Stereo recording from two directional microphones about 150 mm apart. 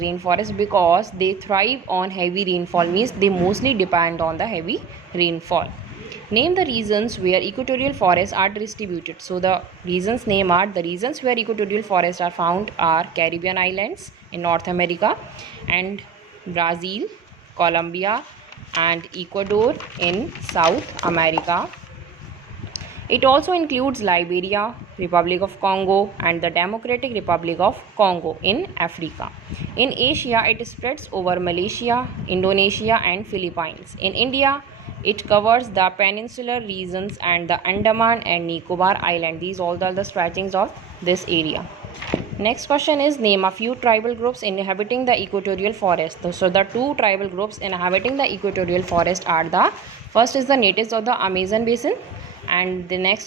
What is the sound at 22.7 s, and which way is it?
A woman's voice, 15° right (ahead or behind).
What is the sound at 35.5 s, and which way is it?
A woman's voice, 25° right (ahead or behind).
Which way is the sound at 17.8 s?
30° right (ahead or behind).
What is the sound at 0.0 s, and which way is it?
Speech, 25° right (ahead or behind).